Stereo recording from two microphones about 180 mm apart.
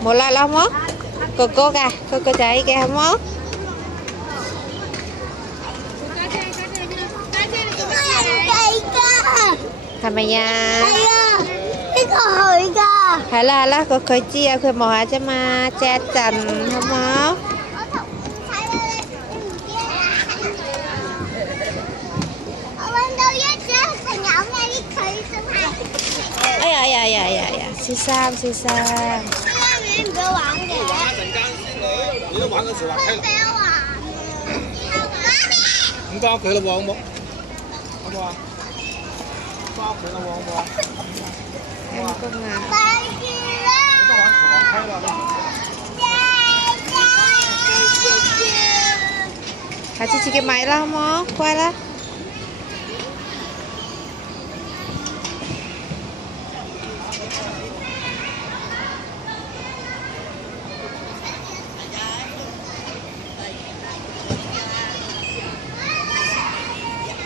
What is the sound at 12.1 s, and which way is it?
A child's voice, 25° right (ahead or behind).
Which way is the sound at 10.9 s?
45° right (ahead or behind).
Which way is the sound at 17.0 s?
20° left (ahead or behind).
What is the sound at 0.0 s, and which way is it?
Speech, 25° left (ahead or behind).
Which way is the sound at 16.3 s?
5° left (ahead or behind).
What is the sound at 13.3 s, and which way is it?
Speech, 20° left (ahead or behind).